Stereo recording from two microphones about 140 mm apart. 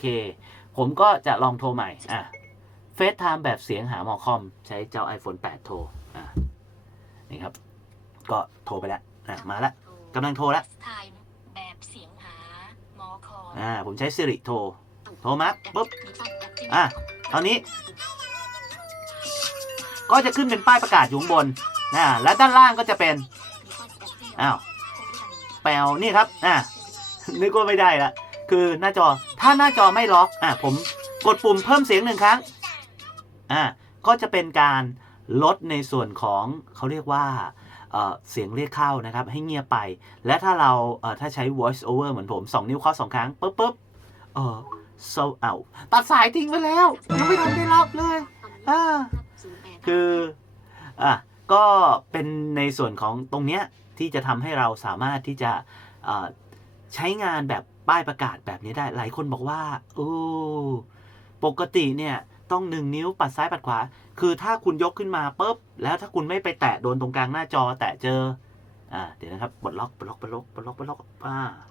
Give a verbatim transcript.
เคผมก็จะลองโทรใหม่อ่ะเฟซไทม์แบบเสียงหาหมอคอมใช้เจ้า ไอโฟนแปดโทรอ่ะนี่ครับก็โทรไปแล้วอ่ะมาแล้วกำลังโทรแล้วแบบเสียงหาหมอคอมอ่าผมใช้ Siri โทรโทรมาปุ๊บอ่ะตอนนี้ก็จะขึ้นเป็นป้ายประกาศอยู่ข้างบนนะและด้านล่างก็จะเป็นอ้าวแปลนี่ครับอ่ะนึกว่าไม่ได้ละคือหน้าจอถ้าหน้าจอไม่ล็อกอ่ะผมกดปุ่มเพิ่มเสียงหนึ่งครั้งอ่ะก็จะเป็นการลดในส่วนของเขาเรียกว่าเอ่อเสียงเรียกเข้านะครับให้เงียบไปและถ้าเราเอ่อถ้าใช้ voice over เหมือนผมสองนิ้วเคาะสองครั้งปุ๊บปุ๊บเออโซเอาตัดสายทิ้งไปแล้วยังไม่ทันได้รับเลยอ่าคืออ่ะก็เป็นในส่วนของตรงเนี้ยที่จะทำให้เราสามารถที่จะใช้งานแบบป้ายประกาศแบบนี้ได้หลายคนบอกว่าโอ้ปกติเนี่ยต้องหนึ่งนิ้วปัดซ้ายปัดขวาคือถ้าคุณยกขึ้นมาปุ๊บแล้วถ้าคุณไม่ไปแตะโดนตรงกลางหน้าจอแตะเจออ่าเดี๋ยวนะครับปลดล็อกปลดล็อกปลดล็อกปลดล็อกปลดล็อกอ่า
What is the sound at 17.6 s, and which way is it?
Music, 25° left (ahead or behind).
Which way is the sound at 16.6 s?
5° left (ahead or behind).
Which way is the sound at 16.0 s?
30° left (ahead or behind).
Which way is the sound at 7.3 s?
10° left (ahead or behind).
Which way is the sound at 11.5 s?
Centre (ahead or behind).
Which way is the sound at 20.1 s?
10° left (ahead or behind).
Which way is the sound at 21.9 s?
Centre (ahead or behind).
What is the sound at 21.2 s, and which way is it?
Speech, 25° left (ahead or behind).